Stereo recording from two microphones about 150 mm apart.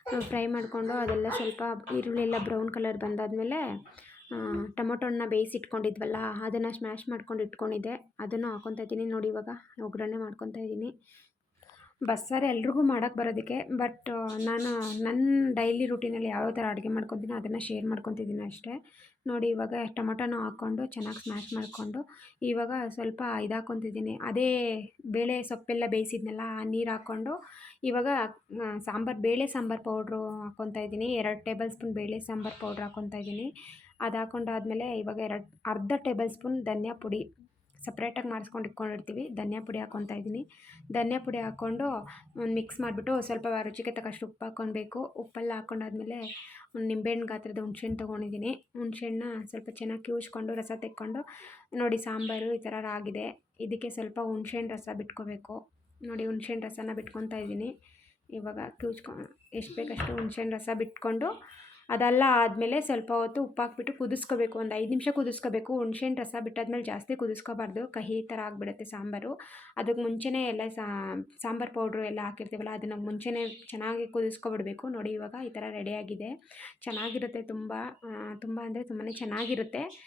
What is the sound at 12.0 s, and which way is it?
A woman's voice, 20° left (ahead or behind).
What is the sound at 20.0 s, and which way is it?
A woman's voice, 10° left (ahead or behind).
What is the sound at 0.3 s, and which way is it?
A woman's voice, 15° left (ahead or behind).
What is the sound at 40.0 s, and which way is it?
Speech, 15° left (ahead or behind).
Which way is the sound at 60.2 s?
10° left (ahead or behind).